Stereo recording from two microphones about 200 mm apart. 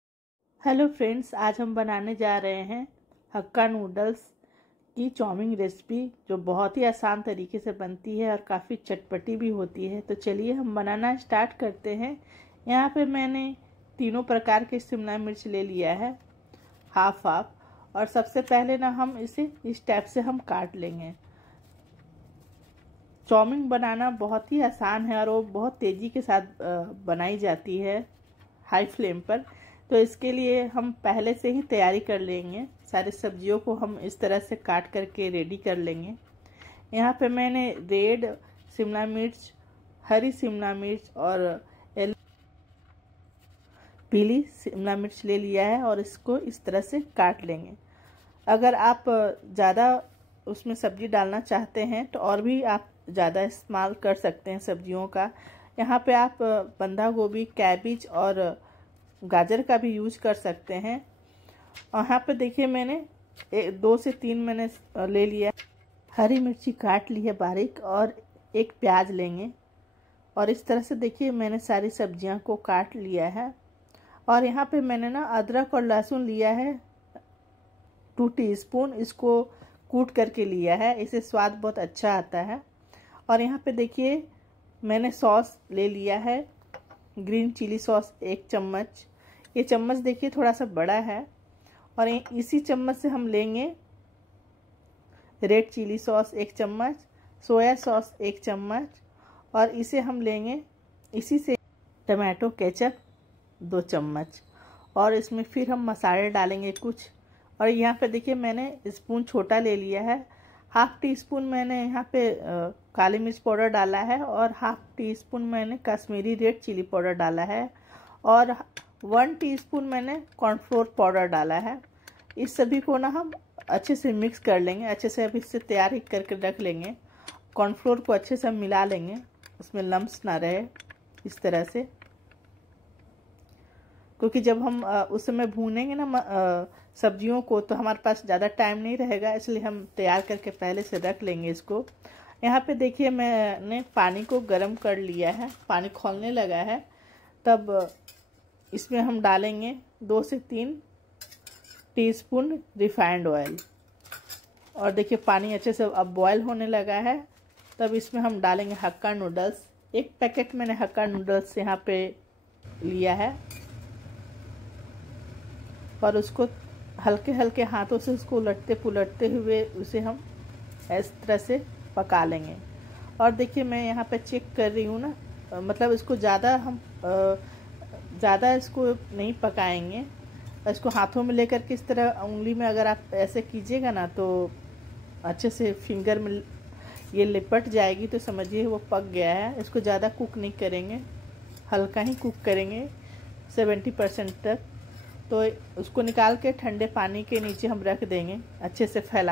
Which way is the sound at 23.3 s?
10° right (ahead or behind).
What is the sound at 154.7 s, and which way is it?
Speech, 15° right (ahead or behind).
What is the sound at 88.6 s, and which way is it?
Speech, 10° right (ahead or behind).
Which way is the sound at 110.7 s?
10° right (ahead or behind).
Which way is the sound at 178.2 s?
15° right (ahead or behind).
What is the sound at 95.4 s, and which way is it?
Speech, 15° right (ahead or behind).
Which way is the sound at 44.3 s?
10° right (ahead or behind).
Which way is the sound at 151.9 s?
15° right (ahead or behind).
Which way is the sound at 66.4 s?
10° right (ahead or behind).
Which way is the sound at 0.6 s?
15° right (ahead or behind).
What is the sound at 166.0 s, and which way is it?
A woman's voice, 15° right (ahead or behind).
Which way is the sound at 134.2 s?
10° right (ahead or behind).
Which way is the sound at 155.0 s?
15° right (ahead or behind).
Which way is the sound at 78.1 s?
15° right (ahead or behind).